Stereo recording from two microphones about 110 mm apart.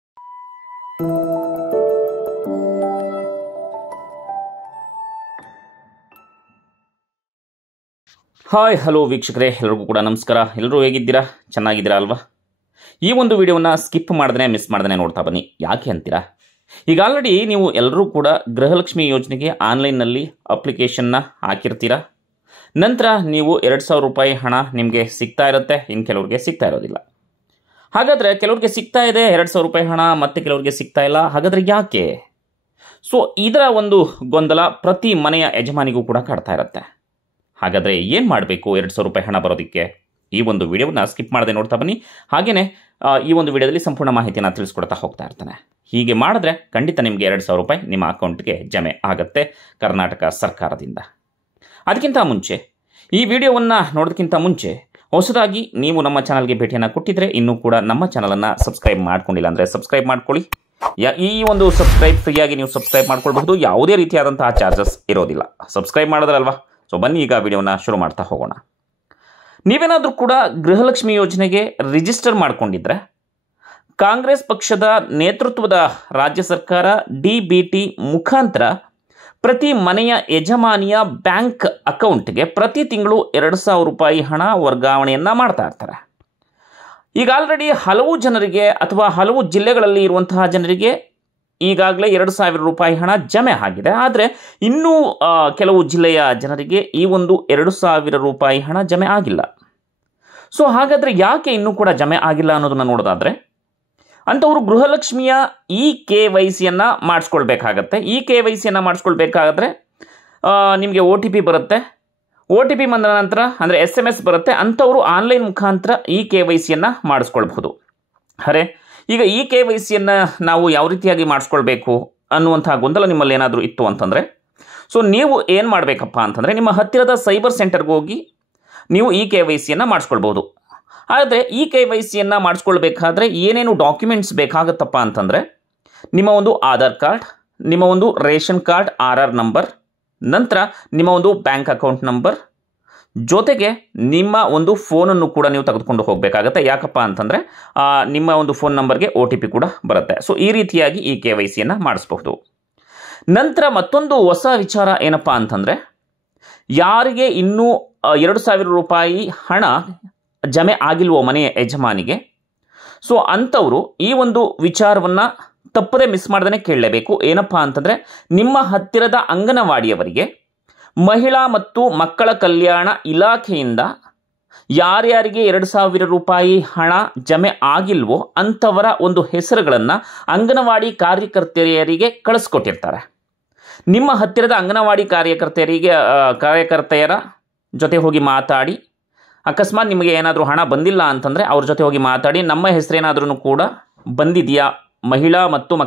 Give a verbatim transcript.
Hi hello ವೀಕ್ಷಕರೇ, ಎಲ್ಲರಿಗೂ ಕೂಡ ನಮಸ್ಕಾರ. ಎಲ್ಲರೂ ಹೇಗಿದ್ದೀರಾ? ಚೆನ್ನಾಗಿದ್ದೀರಾ ಅಲ್ವಾ? ಈ ಒಂದು ವಿಡಿಯೋವನ್ನು ಸ್ಕಿಪ್ ಮಾಡಿದ್ರೆ ಮಿಸ್ ಮಾಡಿದ್ರೆ ನೋಡ್ತಾ ಬನ್ನಿ. ಯಾಕೆ ಅಂತೀರಾ? ಈಗ ಆಲ್ರೆಡಿ ನೀವು ಎಲ್ಲರೂ ಕೂಡ ಗೃಹಲಕ್ಷ್ಮಿ ಯೋಜನೆಗೆ ಆನ್ಲೈನ್ನಲ್ಲಿ ಅಪ್ಲಿಕೇಶನ್ನ ಹಾಕಿರ್ತೀರಾ. ನಂತರ ನೀವು ಎರಡು ಸಾವಿರ ರೂಪಾಯಿ ಹಣ ನಿಮಗೆ ಸಿಗ್ತಾ ಇರುತ್ತೆ, ಇನ್ನು ಕೆಲವ್ರಿಗೆ ಸಿಗ್ತಾ ಇರೋದಿಲ್ಲ. ಹಾಗಾದರೆ ಕೆಲವ್ರಿಗೆ ಸಿಗ್ತಾ ಇದೆ ಎರಡು ಸಾವಿರ ರೂಪಾಯಿ ಹಣ, ಮತ್ತು ಕೆಲವ್ರಿಗೆ ಸಿಗ್ತಾ ಇಲ್ಲ. ಹಾಗಾದರೆ ಯಾಕೆ? ಸೊ ಇದರ ಒಂದು ಗೊಂದಲ ಪ್ರತಿ ಮನೆಯ ಯಜಮಾನಿಗೂ ಕೂಡ ಕಾಡ್ತಾ ಇರುತ್ತೆ. ಹಾಗಾದರೆ ಏನು ಮಾಡಬೇಕು ಎರಡು ಸಾವಿರ ರೂಪಾಯಿ ಹಣ ಬರೋದಕ್ಕೆ? ಈ ಒಂದು ವಿಡಿಯೋನ ಸ್ಕಿಪ್ ಮಾಡದೆ ನೋಡ್ತಾ ಬನ್ನಿ. ಹಾಗೆಯೇ ಈ ಒಂದು ವಿಡಿಯೋದಲ್ಲಿ ಸಂಪೂರ್ಣ ಮಾಹಿತಿಯನ್ನು ತಿಳಿಸ್ಕೊಡ್ತಾ ಹೋಗ್ತಾ ಇರ್ತಾನೆ. ಹೀಗೆ ಮಾಡಿದ್ರೆ ಖಂಡಿತ ನಿಮಗೆ ಎರಡು ಸಾವಿರ ರೂಪಾಯಿ ನಿಮ್ಮ ಅಕೌಂಟ್ಗೆ ಜಮೆ ಆಗುತ್ತೆ ಕರ್ನಾಟಕ ಸರ್ಕಾರದಿಂದ. ಅದಕ್ಕಿಂತ ಮುಂಚೆ ಈ ವಿಡಿಯೋವನ್ನು ನೋಡೋದಕ್ಕಿಂತ ಮುಂಚೆ ಹೊಸದಾಗಿ ನೀವು ನಮ್ಮ ಚಾನಲ್ಗೆ ಭೇಟಿಯನ್ನು ಕೊಟ್ಟಿದ್ರೆ ಇನ್ನೂ ಕೂಡ ನಮ್ಮ ಚಾನಲನ್ನು ಸಬ್ಸ್ಕ್ರೈಬ್ ಮಾಡ್ಕೊಂಡಿಲ್ಲ ಅಂದರೆ ಸಬ್ಸ್ಕ್ರೈಬ್ ಮಾಡ್ಕೊಳ್ಳಿ. ಈ ಒಂದು ಸಬ್ಸ್ಕ್ರೈಬ್ ಫ್ರೀಯಾಗಿ ನೀವು ಸಬ್ಸ್ಕ್ರೈಬ್ ಮಾಡ್ಕೊಳ್ಬಹುದು, ಯಾವುದೇ ರೀತಿಯಾದಂತಹ ಚಾರ್ಜಸ್ ಇರೋದಿಲ್ಲ. ಸಬ್ಸ್ಕ್ರೈಬ್ ಮಾಡಿದ್ರಲ್ವಾ? ಸೊ ಬನ್ನಿ ಈಗ ವಿಡಿಯೋನ ಶುರು ಮಾಡ್ತಾ ಹೋಗೋಣ. ನೀವೇನಾದರೂ ಕೂಡ ಗೃಹಲಕ್ಷ್ಮಿ ಯೋಜನೆಗೆ ರಿಜಿಸ್ಟರ್ ಮಾಡಿಕೊಂಡಿದ್ರೆ ಕಾಂಗ್ರೆಸ್ ಪಕ್ಷದ ನೇತೃತ್ವದ ರಾಜ್ಯ ಸರ್ಕಾರ ಡಿ ಬಿ ಟಿ ಮುಖಾಂತರ ಪ್ರತಿ ಮನೆಯ ಯಜಮಾನಿಯ ಬ್ಯಾಂಕ್ ಅಕೌಂಟ್ಗೆ ಪ್ರತಿ ತಿಂಗಳು ಎರಡು ಸಾವಿರ ರೂಪಾಯಿ ಹಣ ವರ್ಗಾವಣೆಯನ್ನು ಮಾಡ್ತಾ ಇರ್ತಾರೆ. ಈಗ ಆಲ್ರೆಡಿ ಹಲವು ಜನರಿಗೆ ಅಥವಾ ಹಲವು ಜಿಲ್ಲೆಗಳಲ್ಲಿ ಇರುವಂತಹ ಜನರಿಗೆ ಈಗಾಗಲೇ ಎರಡು ಸಾವಿರ ರೂಪಾಯಿ ಹಣ ಜಮೆ ಆಗಿದೆ. ಆದರೆ ಇನ್ನೂ ಕೆಲವು ಜಿಲ್ಲೆಯ ಜನರಿಗೆ ಈ ಒಂದು ಎರಡು ಸಾವಿರ ರೂಪಾಯಿ ಹಣ ಜಮೆ ಆಗಿಲ್ಲ. ಸೊ ಹಾಗಾದರೆ ಯಾಕೆ ಇನ್ನೂ ಕೂಡ ಜಮೆ ಆಗಿಲ್ಲ ಅನ್ನೋದನ್ನು ನೋಡೋದಾದರೆ, ಅಂಥವರು ಗೃಹಲಕ್ಷ್ಮಿಯ E K Y ಸಿಯನ್ನು ಮಾಡಿಸ್ಕೊಳ್ಬೇಕಾಗತ್ತೆ. E K Y ಸಿಯನ್ನು ಮಾಡಿಸ್ಕೊಳ್ಬೇಕಾದ್ರೆ ನಿಮಗೆ ಒ ಟಿ ಪಿ ಬರುತ್ತೆ. ಒ ಟಿ ಪಿ ಬಂದ ನಂತರ ಅಂದರೆ ಎಸ್ ಎಮ್ ಎಸ್ ಬರುತ್ತೆ. ಅಂಥವರು ಆನ್ಲೈನ್ ಮುಖಾಂತರ ಇ ಕೆ ವೈ ಸಿಯನ್ನು ಮಾಡಿಸ್ಕೊಳ್ಬಹುದು. ಅರೆ ಈಗ ಈ ಕೆ ವೈ ಸಿಯನ್ನು ನಾವು ಯಾವ ರೀತಿಯಾಗಿ ಮಾಡಿಸ್ಕೊಳ್ಬೇಕು ಅನ್ನುವಂಥ ಗೊಂದಲ ನಿಮ್ಮಲ್ಲಿ ಏನಾದರೂ ಇತ್ತು ಅಂತಂದರೆ, ಸೊ ನೀವು ಏನು ಮಾಡಬೇಕಪ್ಪ ಅಂತಂದರೆ ನಿಮ್ಮ ಹತ್ತಿರದ ಸೈಬರ್ ಸೆಂಟರ್ಗೆ ಹೋಗಿ ನೀವು ಈ ಕೆ ವೈ ಸಿಯನ್ನು ಮಾಡಿಸ್ಕೊಳ್ಬೋದು. ಆದರೆ ಈ ಕೆ ವೈ ಸಿಯನ್ನು ಮಾಡಿಸ್ಕೊಳ್ಬೇಕಾದ್ರೆ ಏನೇನು ಡಾಕ್ಯುಮೆಂಟ್ಸ್ ಬೇಕಾಗುತ್ತಪ್ಪ ಅಂತಂದರೆ, ನಿಮ್ಮ ಒಂದು ಆಧಾರ್ ಕಾರ್ಡ್, ನಿಮ್ಮ ಒಂದು ration card R R number, ನಂತರ ನಿಮ್ಮ ಒಂದು ಬ್ಯಾಂಕ್ ಅಕೌಂಟ್ ನಂಬರ್, ಜೊತೆಗೆ ನಿಮ್ಮ ಒಂದು ಫೋನನ್ನು ಕೂಡ ನೀವು ತೆಗೆದುಕೊಂಡು ಹೋಗಬೇಕಾಗತ್ತೆ. ಯಾಕಪ್ಪ ಅಂತಂದರೆ ನಿಮ್ಮ ಒಂದು ಫೋನ್ ನಂಬರ್ಗೆ ಒ ಟಿ ಪಿ ಕೂಡ ಬರುತ್ತೆ. ಸೊ ಈ ರೀತಿಯಾಗಿ ಈ ಕೆ ವೈ ಸಿಯನ್ನು ಮಾಡಿಸ್ಬಹುದು. ನಂತರ ಮತ್ತೊಂದು ಹೊಸ ವಿಚಾರ ಏನಪ್ಪ ಅಂತಂದರೆ, ಯಾರಿಗೆ ಇನ್ನೂ ಎರಡು ಸಾವಿರ ರೂಪಾಯಿ ಹಣ ಜಮೆ ಆಗಿಲ್ವೋ ಮನೆಯ ಯಜಮಾನಿಗೆ, ಸೊ ಅಂಥವರು ಈ ಒಂದು ವಿಚಾರವನ್ನು ತಪ್ಪದೇ ಮಿಸ್ ಮಾಡ್ದೇ ಕೇಳಲೇಬೇಕು. ಏನಪ್ಪ ಅಂತಂದರೆ, ನಿಮ್ಮ ಹತ್ತಿರದ ಅಂಗನವಾಡಿಯವರಿಗೆ ಮಹಿಳಾ ಮತ್ತು ಮಕ್ಕಳ ಕಲ್ಯಾಣ ಇಲಾಖೆಯಿಂದ ಯಾರ್ಯಾರಿಗೆ ಎರಡು ಸಾವಿರ ರೂಪಾಯಿ ಹಣ ಜಮೆ ಆಗಿಲ್ವೋ ಅಂಥವರ ಒಂದು ಹೆಸರುಗಳನ್ನು ಅಂಗನವಾಡಿ ಕಾರ್ಯಕರ್ತೆಯರಿಗೆ ಕಳಿಸ್ಕೊಟ್ಟಿರ್ತಾರೆ. ನಿಮ್ಮ ಹತ್ತಿರದ ಅಂಗನವಾಡಿ ಕಾರ್ಯಕರ್ತೆಯರಿಗೆ ಕಾರ್ಯಕರ್ತೆಯರ ಜೊತೆ ಹೋಗಿ ಮಾತಾಡಿ, ಅಕಸ್ಮಾತ್ ನಿಮಗೆ ಏನಾದರೂ ಹಣ ಬಂದಿಲ್ಲ ಅಂತಂದರೆ ಅವ್ರ ಜೊತೆ ಹೋಗಿ ಮಾತಾಡಿ, ನಮ್ಮ ಹೆಸರೇನಾದ್ರೂ ಕೂಡ ಬಂದಿದೆಯಾ ಮಹಿಳಾ ಮತ್ತು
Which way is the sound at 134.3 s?
30° left (ahead or behind).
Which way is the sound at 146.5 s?
25° left (ahead or behind).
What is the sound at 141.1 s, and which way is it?
Speech, centre (ahead or behind).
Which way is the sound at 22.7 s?
10° right (ahead or behind).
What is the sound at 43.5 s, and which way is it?
Speech, 10° right (ahead or behind).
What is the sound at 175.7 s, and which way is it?
Speech, 50° left (ahead or behind).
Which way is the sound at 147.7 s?
10° left (ahead or behind).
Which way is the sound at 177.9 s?
5° left (ahead or behind).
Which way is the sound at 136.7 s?
25° left (ahead or behind).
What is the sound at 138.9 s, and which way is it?
Speech, 20° left (ahead or behind).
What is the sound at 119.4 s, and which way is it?
Speech, 25° left (ahead or behind).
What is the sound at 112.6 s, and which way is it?
Speech, 10° right (ahead or behind).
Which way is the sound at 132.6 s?
30° left (ahead or behind).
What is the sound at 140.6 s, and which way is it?
Speech, 25° left (ahead or behind).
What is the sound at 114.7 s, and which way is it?
Speech, 5° right (ahead or behind).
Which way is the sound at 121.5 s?
Centre (ahead or behind).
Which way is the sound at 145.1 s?
10° left (ahead or behind).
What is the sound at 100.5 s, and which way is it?
Speech, 10° right (ahead or behind).